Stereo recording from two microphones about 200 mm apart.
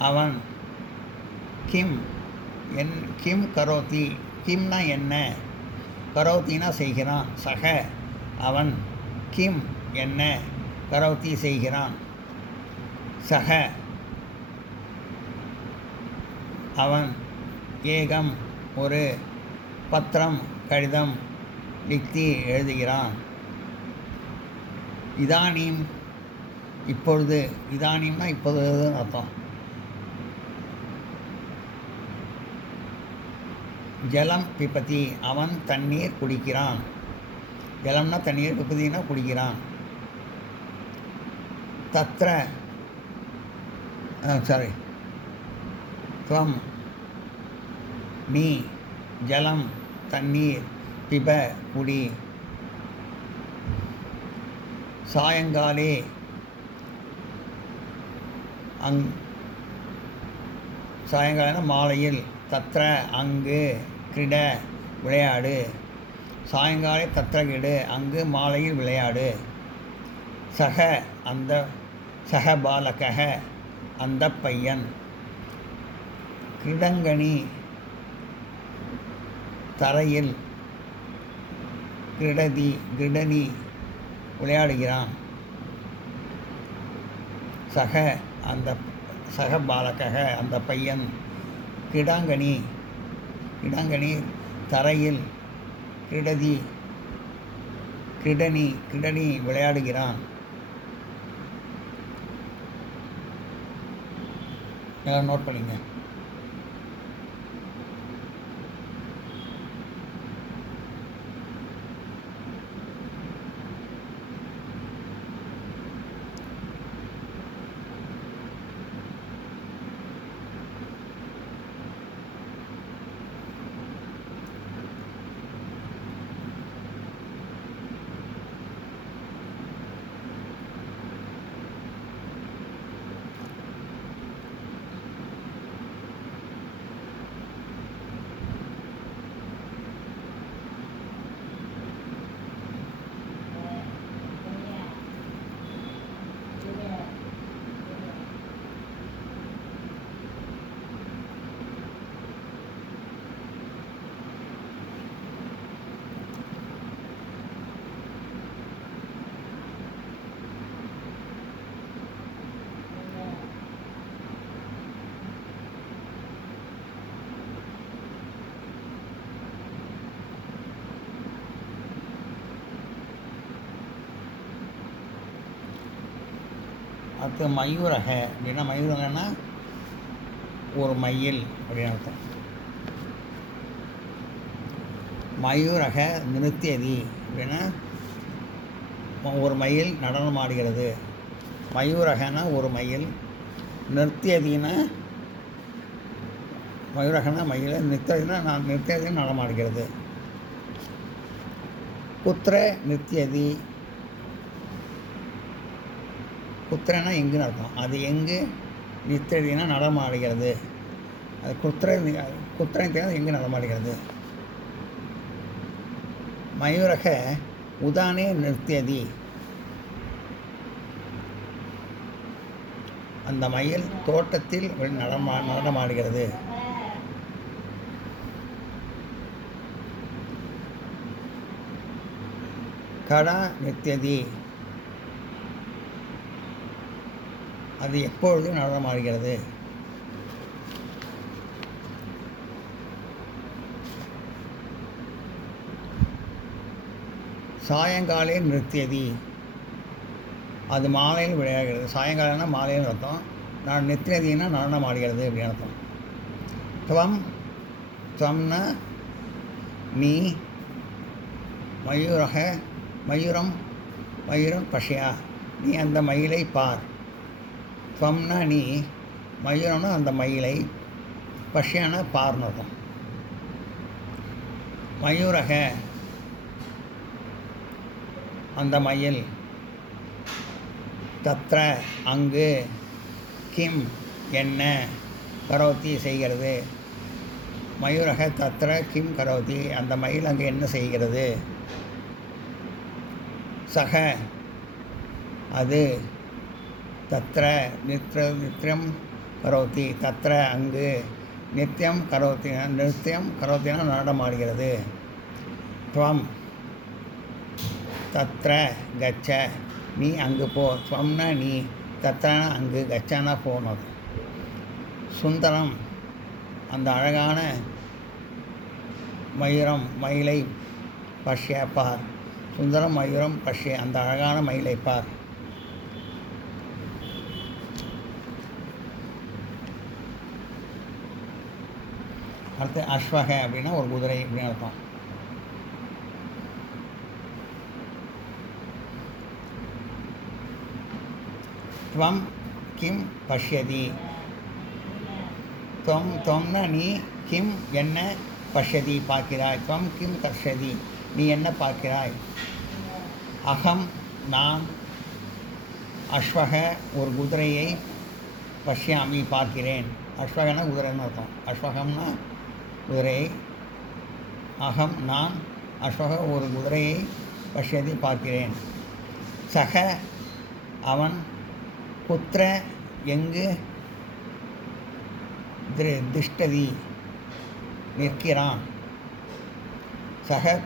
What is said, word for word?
அவன் கிம் என் கிம் கரோத்தி, கிம்னா என்ன, கரோத்தினா செய்கிறான், சக அவன், கிம் என்ன, கரோத்தி செய்கிறான், சக அவன், ஏகம் ஒரு, பத்திரம் கடிதம், லிக்தி எழுதுகிறான். இதானீம் இப்பொழுது, இதானீம்னா இப்பொழுது அர்த்தம். ஜலம் பிபதி அவன் தண்ணீர் குடிக்கிறான், ஜலம்னா தண்ணீர், பிபதினா குடிக்கிறான். தத்ர சாரி துவம் நீ, ஜலம் தண்ணீர், பிப குடி. சாயங்காலே அங் சாயங்காலம் மாலையில், தத்ர அங்கு, கிட விளையாடு. சாயங்காலை தத்ர கிடு அங்கு மாலையில் விளையாடு. சக அந்த, சக பாலகக அந்த பையன். கிடங்கனி தரையில், கிடதி கிடனி விளையாடுகிறான். சக அந்த, சக பாலகக அந்த பையன். கிடாங்கனி கிடாங்கனி தரையில், கிடதி கிடனி கிடனி விளையாடுகிறான். எல்லாம் நோட் பண்ணிங்க. அடுத்து மயூரக அப்படின்னா, மயூரகன்னா ஒரு மயில் அப்படின்னு அர்த்தம். மயூரக நிருத்தியதி அப்படின்னா ஒரு மயில் நடனம் ஆடுகிறது. மயூரகன்னா ஒரு மயில், நிருத்தியதின்னா மயூரகன மயில நித்ததுன்னா நான் நித்தியது நடமாடுகிறது. குத்திர நித்தியதி, குத்திரனா எங்குன்னு அர்த்தம். அது எங்கு, நித்தியதினா நடமாடுகிறது. அது குத்திர குத்திரன் தெரியாது எங்கு நடமாடுகிறது. மயூரக உதானே நித்தியதி, அந்த மயில் தோட்டத்தில் நடமா நடமாடுகிறது. கடா நித்தியதி, அது எப்பொழுதும் நடமாடுகிறது. சாயங்காலே நித்தியதி, அது மாலையில் விளையாடுகிறது. சாயங்காலம்னா மாலையில் அர்த்தம். நான் நித்தியதினா நடனம் ஆடுகிறது அப்படின்னு அர்த்தம். துவம், துவம்னா நீ, மயூரக மயூரம் மயூரம் பஷ்யா, நீ அந்த மயிலை பார். துவம்னா நீ, மயூரம்னா அந்த மயிலை, பஷ்யானா பார்னு அர்த்தம். மயூரக அந்த மயில், தத்ர அங்கு, கிம் என்ன, கரோத்தி செய்கிறது. மயூரக தத்ர கிம் கரோத்தி, அந்த மயில் அங்கு என்ன செய்கிறது. சக அது, தத்ர நித்ர நித்தியம் கரோத்தி, தத்ர அங்கு, நித்தியம் கரோத்தி நித்தியம் கரோத்தினா நடமாடுகிறது. துவம் தத்ர கச்ச, நீ அங்கு போ. துவம்னா நீ, தத்ரானா அங்கு, கச்சானா போனது. சுந்தரம் அந்த அழகான மயூரம் மயிலை, பஷ்ய பார். சுந்தரம் மயூரம் பஷ்ய, அந்த அழகான மயிலை பார். அடுத்து அஸ்வக அப்படின்னா ஒரு குதிரை அப்படின்னு அர்த்தம். துவம் கிம் பஷ்யதி, துவம் துவம்னா நீ, கிம் என்ன, பஷ்யதி பார்க்கிறாய். துவம் கிம் பஷ்யதி, நீ என்ன பார்க்கிறாய். அகம் நான், அஸ்வக ஒரு குதிரையை, பஷ்யாமி பார்க்கிறேன். அஸ்வகனா குதிரைன்னு அர்த்தம். அஸ்வகம்னா குதிரை, அகம் நான், அஸ்வக ஒரு குதிரையை, பஷ்யதி பார்க்கிறேன். சக அவன், குத்திர எங்கு, திஷ்டதி நிற்கிறான். சக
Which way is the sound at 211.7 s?
35° left (ahead or behind).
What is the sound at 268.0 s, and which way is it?
Speech, 45° left (ahead or behind).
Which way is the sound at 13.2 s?
40° left (ahead or behind).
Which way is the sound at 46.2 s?
45° left (ahead or behind).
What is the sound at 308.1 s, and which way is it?
Speech, 40° left (ahead or behind).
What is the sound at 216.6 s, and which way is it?
Speech, 35° left (ahead or behind).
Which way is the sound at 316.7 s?
40° left (ahead or behind).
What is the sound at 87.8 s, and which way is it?
A man's voice, 35° left (ahead or behind).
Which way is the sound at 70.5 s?
35° left (ahead or behind).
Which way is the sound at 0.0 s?
40° left (ahead or behind).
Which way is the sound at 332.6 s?
30° left (ahead or behind).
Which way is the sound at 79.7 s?
35° left (ahead or behind).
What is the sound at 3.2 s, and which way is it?
Speech, 40° left (ahead or behind).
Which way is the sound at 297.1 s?
40° left (ahead or behind).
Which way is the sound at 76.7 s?
35° left (ahead or behind).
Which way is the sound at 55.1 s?
40° left (ahead or behind).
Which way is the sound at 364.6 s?
30° left (ahead or behind).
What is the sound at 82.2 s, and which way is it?
A man's voice, 40° left (ahead or behind).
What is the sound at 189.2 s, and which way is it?
Speech, 35° left (ahead or behind).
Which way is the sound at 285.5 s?
40° left (ahead or behind).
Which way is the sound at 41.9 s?
40° left (ahead or behind).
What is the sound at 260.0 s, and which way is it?
Speech, 40° left (ahead or behind).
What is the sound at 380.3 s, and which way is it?
Speech, 35° left (ahead or behind).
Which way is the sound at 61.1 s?
35° left (ahead or behind).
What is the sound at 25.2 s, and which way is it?
Speech, 40° left (ahead or behind).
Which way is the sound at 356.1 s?
35° left (ahead or behind).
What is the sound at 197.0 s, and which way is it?
Speech, 35° left (ahead or behind).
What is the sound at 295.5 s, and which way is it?
Speech, 40° left (ahead or behind).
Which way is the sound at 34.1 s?
40° left (ahead or behind).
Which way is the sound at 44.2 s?
45° left (ahead or behind).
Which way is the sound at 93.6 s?
40° left (ahead or behind).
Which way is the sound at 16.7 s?
40° left (ahead or behind).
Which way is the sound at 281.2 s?
40° left (ahead or behind).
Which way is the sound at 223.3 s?
35° left (ahead or behind).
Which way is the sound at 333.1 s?
30° left (ahead or behind).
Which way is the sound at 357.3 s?
35° left (ahead or behind).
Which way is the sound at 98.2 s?
40° left (ahead or behind).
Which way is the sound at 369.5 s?
35° left (ahead or behind).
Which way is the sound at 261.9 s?
40° left (ahead or behind).